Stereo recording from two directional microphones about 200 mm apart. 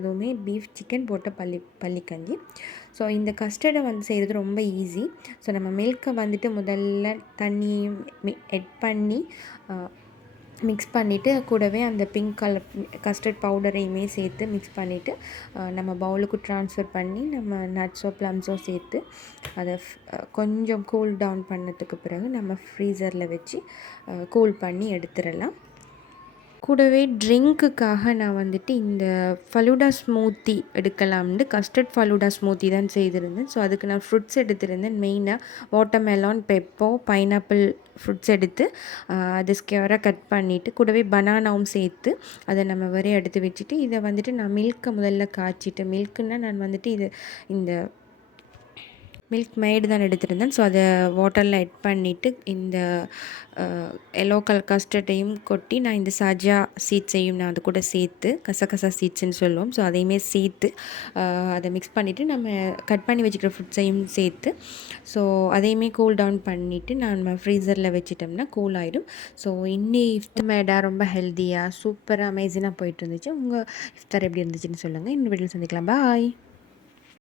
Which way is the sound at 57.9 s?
40° left (ahead or behind).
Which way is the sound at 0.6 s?
20° left (ahead or behind).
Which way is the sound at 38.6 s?
40° left (ahead or behind).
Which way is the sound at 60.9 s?
35° left (ahead or behind).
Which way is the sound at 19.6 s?
25° left (ahead or behind).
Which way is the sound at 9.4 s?
20° left (ahead or behind).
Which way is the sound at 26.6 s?
40° left (ahead or behind).